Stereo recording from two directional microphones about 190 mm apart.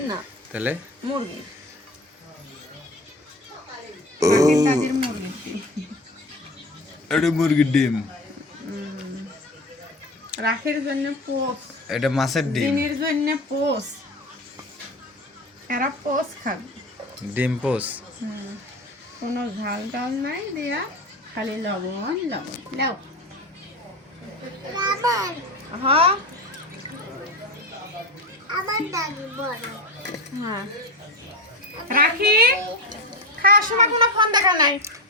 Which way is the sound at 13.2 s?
65° right (ahead or behind).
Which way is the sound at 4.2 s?
20° right (ahead or behind).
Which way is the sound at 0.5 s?
10° right (ahead or behind).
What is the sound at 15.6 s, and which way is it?
Speech, 45° right (ahead or behind).